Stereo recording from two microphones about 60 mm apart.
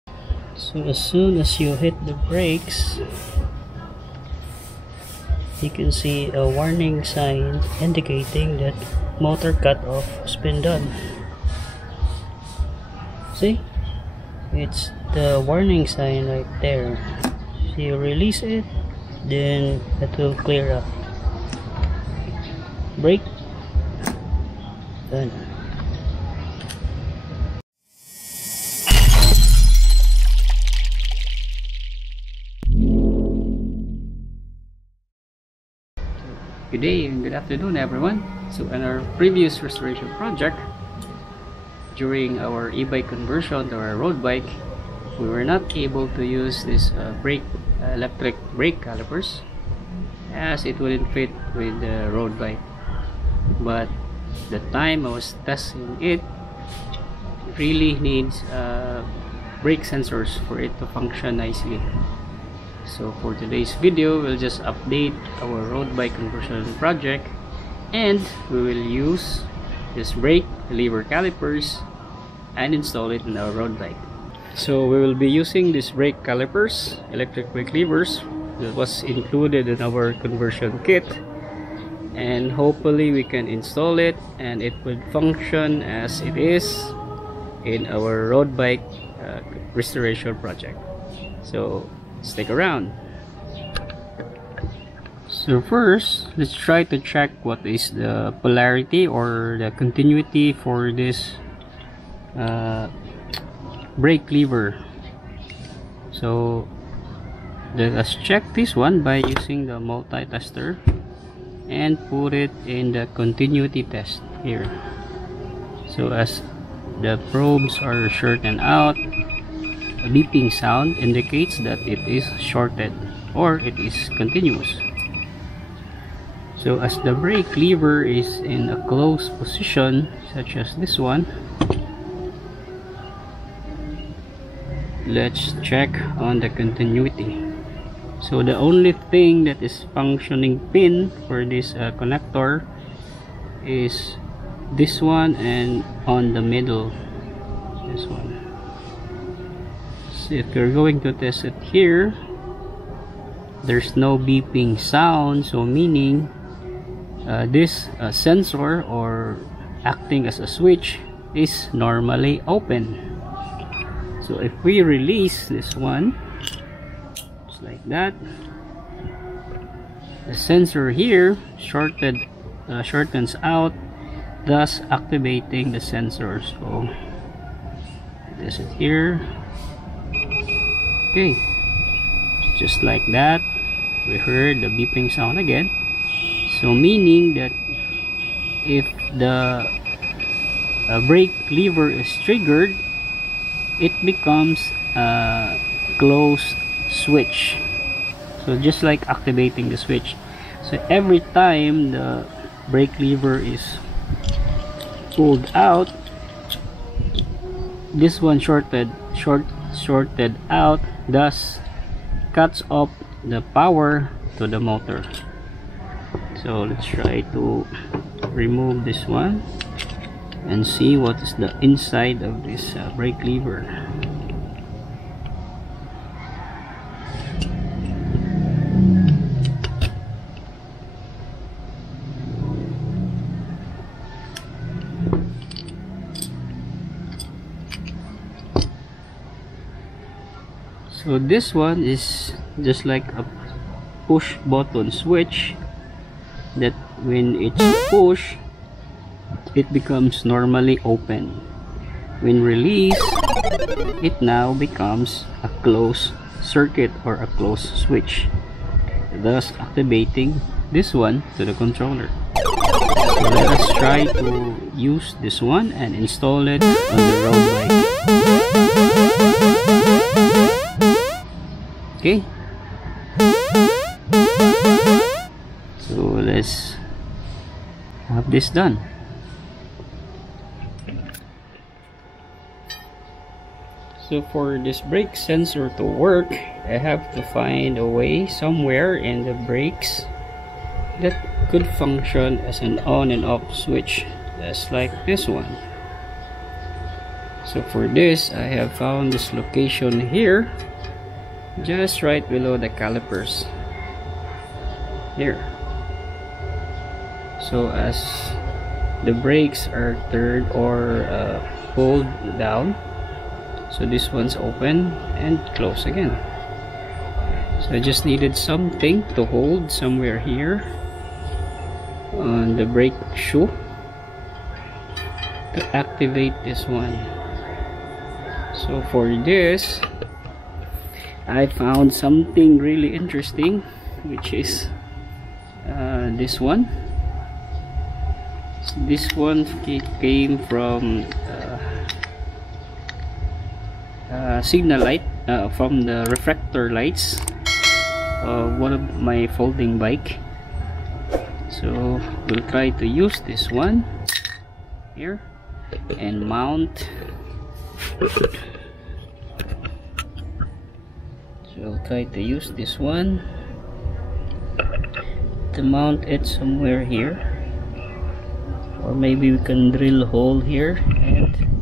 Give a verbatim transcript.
So as soon as you hit the brakes, you can see a warning sign indicating that motor cutoff has been done. See? It's the warning sign right there. So you release it, then it will clear up. Brake. Done. Good day and good afternoon everyone. So in our previous restoration project, during our e-bike conversion to our road bike, we were not able to use this uh, brake uh, electric brake calipers as it wouldn't fit with the road bike. But the time I was testing it, it really needs uh, brake sensors for it to function nicely. So for today's video, we'll just update our road bike conversion project, and we will use this brake lever calipers and install it in our road bike. So we will be using these brake calipers, electric brake levers, that was included in our conversion kit, and hopefully we can install it and it would function as it is in our road bike uh, restoration project. So stick around. So first, let's try to check what is the polarity or the continuity for this uh, brake lever. So let us check this one by using the multi-tester and put it in the continuity test here. So as the probes are shortened out, a beeping sound indicates that it is shorted or it is continuous. So as the brake lever is in a closed position, such as this one, let's check on the continuity. So the only thing that is functioning pin for this uh, connector is this one and on the middle, this one. So if you're going to test it here, there's no beeping sound, so meaning uh, this uh, sensor or acting as a switch is normally open. So if we release this one just like that, the sensor here shorted uh, shortens out, thus activating the sensor. So this is here. Okay, just like that, we heard the beeping sound again. So meaning that if the uh, brake lever is triggered, it becomes a closed switch. So just like activating the switch. So every time the brake lever is pulled out, this one shorted short shorted out, thus cuts off the power to the motor. So let's try to remove this one and see what is the inside of this uh, brake lever. So this one is just like a push button switch that when it's pushed, it becomes normally open. When released, it now becomes a closed circuit or a closed switch, thus activating this one to the controller. So let us try to use this one and install it on the road bike. Okay, so let's have this done. So for this brake sensor to work, I have to find a way somewhere in the brakes that could function as an on and off switch, just like this one. So for this, I have found this location here, just right below the calipers here. So as the brakes are turned or uh, pulled down, so this one's open and close again. So I just needed something to hold somewhere here on the brake shoe to activate this one. So for this, I found something really interesting, which is uh, this one. So this one came from uh, uh, signal light, uh, from the reflector lights of one of my folding bike. So we'll try to use this one here and mount. We'll try to use this one to mount it somewhere here, or maybe we can drill a hole here and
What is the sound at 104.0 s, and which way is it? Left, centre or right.
Speech, centre.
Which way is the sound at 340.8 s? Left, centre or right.
Centre.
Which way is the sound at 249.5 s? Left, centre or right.
Centre.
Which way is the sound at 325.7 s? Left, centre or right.
Centre.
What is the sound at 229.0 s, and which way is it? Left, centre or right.
Music, centre.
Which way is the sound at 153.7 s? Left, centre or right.
Centre.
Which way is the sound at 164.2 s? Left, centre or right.
Right.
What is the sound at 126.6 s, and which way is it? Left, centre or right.
Speech, right.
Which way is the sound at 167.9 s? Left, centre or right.
Right.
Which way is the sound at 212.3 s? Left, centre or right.
Centre.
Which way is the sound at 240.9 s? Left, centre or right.
Centre.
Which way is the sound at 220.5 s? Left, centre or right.
Right.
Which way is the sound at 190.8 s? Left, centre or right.
Right.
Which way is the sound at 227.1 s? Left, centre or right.
Centre.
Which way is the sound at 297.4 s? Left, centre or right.
Centre.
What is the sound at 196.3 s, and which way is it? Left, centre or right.
Speech, centre.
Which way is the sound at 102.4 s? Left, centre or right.
Centre.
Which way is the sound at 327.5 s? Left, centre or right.
Centre.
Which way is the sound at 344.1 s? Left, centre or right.
Centre.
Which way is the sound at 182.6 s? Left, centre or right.
Centre.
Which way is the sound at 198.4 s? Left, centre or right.
Right.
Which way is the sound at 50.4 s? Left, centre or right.
Centre.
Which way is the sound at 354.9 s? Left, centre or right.
Centre.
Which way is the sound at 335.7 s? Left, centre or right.
Centre.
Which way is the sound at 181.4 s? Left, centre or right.
Left.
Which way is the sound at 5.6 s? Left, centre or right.
Centre.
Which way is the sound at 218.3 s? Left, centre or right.
Centre.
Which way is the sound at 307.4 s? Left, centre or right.
Centre.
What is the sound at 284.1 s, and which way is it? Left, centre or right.
Speech, centre.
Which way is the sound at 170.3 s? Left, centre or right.
Right.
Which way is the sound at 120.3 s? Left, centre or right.
Centre.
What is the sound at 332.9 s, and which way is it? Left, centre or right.
Speech, centre.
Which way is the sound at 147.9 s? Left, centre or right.
Centre.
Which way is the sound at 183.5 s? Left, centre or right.
Left.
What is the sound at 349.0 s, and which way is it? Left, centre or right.
Speech, centre.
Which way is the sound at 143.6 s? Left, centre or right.
Centre.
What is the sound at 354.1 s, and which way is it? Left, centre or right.
Music, centre.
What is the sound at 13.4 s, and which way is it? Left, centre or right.
Speech, centre.